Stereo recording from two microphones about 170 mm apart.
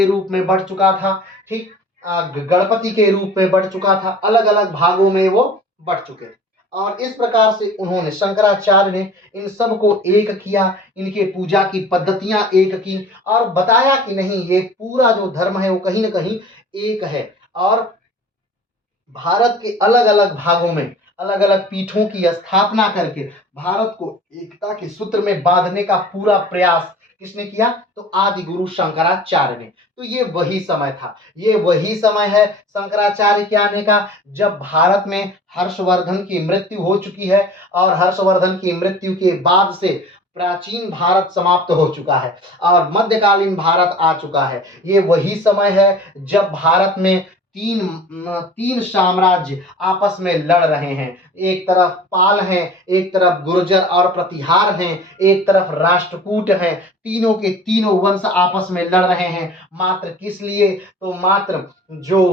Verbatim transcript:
के रूप में बढ़ चुका था, ठीक, गणपति के रूप में बढ़ चुका था, अलग अलग भागों में वो बढ़ चुके। और इस प्रकार से उन्होंने, शंकराचार्य ने इन सब को एक किया, इनके पूजा की पद्धतियां एक की और बताया कि नहीं, ये पूरा जो धर्म है वो कहीं ना कहीं एक है। और भारत के अलग अलग भागों में अलग अलग पीठों की स्थापना करके भारत को एकता के सूत्र में बांधने का पूरा प्रयास किसने किया? तो आदि गुरु शंकराचार्य ने। तो ये वही समय था, ये वही समय है शंकराचार्य के आने का, जब भारत में हर्षवर्धन की मृत्यु हो चुकी है और हर्षवर्धन की मृत्यु के बाद से प्राचीन भारत समाप्त हो चुका है और मध्यकालीन भारत आ चुका है। ये वही समय है जब भारत में तीन तीन साम्राज्य आपस में लड़ रहे हैं। एक तरफ पाल हैं, एक तरफ गुर्जर और प्रतिहार हैं, एक तरफ राष्ट्रकूट हैं। तीनों के तीनों वंश आपस में लड़ रहे हैं। मात्र किस लिए? तो मात्र जो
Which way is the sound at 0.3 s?
Centre (ahead or behind).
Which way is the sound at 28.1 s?
30° right (ahead or behind).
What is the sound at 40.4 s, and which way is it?
Speech, 35° right (ahead or behind).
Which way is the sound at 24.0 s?
10° left (ahead or behind).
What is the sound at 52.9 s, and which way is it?
Speech, 25° right (ahead or behind).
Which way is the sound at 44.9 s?
15° right (ahead or behind).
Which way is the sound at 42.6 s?
30° right (ahead or behind).